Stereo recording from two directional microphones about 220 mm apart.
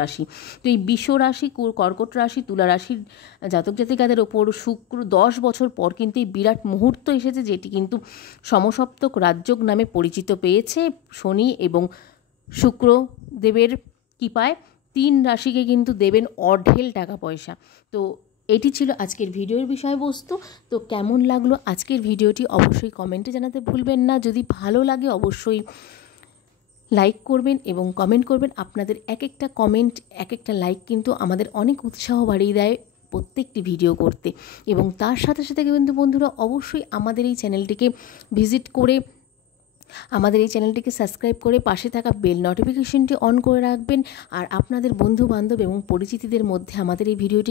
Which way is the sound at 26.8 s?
50° left (ahead or behind).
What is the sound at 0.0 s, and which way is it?
Speech, 50° left (ahead or behind).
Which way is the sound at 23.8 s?
50° left (ahead or behind).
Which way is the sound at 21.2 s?
50° left (ahead or behind).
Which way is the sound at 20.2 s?
15° left (ahead or behind).